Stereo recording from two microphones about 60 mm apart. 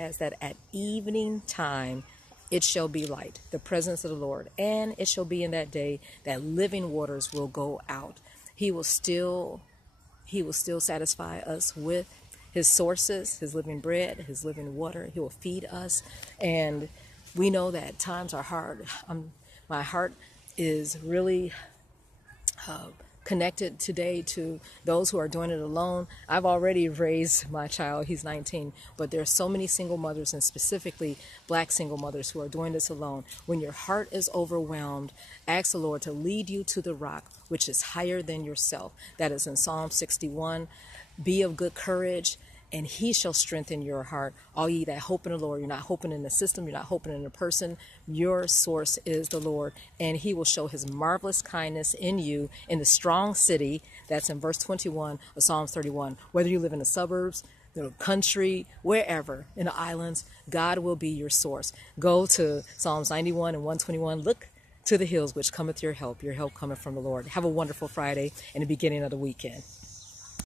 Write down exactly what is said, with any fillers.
As that at evening time it shall be light, the presence of the Lord. And it shall be in that day that living waters will go out. He will still, he will still satisfy us with his sources, his living bread, his living water. He will feed us. And we know that times are hard. Um, my heart is really uh, connected today to those who are doing it alone. I've already raised my child. He's nineteen, but there are so many single mothers, and specifically black single mothers, who are doing this alone. When your heart is overwhelmed, ask the Lord to lead you to the rock, which is higher than yourself. That is in Psalm sixty-one. Be of good courage, and he shall strengthen your heart. All ye that hope in the Lord. You're not hoping in the system. You're not hoping in a person. Your source is the Lord, and he will show his marvelous kindness in you in the strong city. That's in verse twenty-one of Psalms thirty-one. Whether you live in the suburbs, the country, wherever, in the islands, God will be your source. Go to Psalms ninety-one and one twenty-one. Look to the hills which cometh your help. Your help cometh from the Lord. Have a wonderful Friday and the beginning of the weekend.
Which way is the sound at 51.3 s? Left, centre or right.
Centre.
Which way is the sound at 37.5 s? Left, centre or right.
Centre.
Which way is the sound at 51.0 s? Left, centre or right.
Left.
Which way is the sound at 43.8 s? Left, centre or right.
Left.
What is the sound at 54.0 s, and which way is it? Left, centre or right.
Speech, left.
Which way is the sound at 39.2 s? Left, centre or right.
Centre.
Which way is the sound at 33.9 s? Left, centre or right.
Left.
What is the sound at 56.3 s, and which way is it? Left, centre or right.
Speech, left.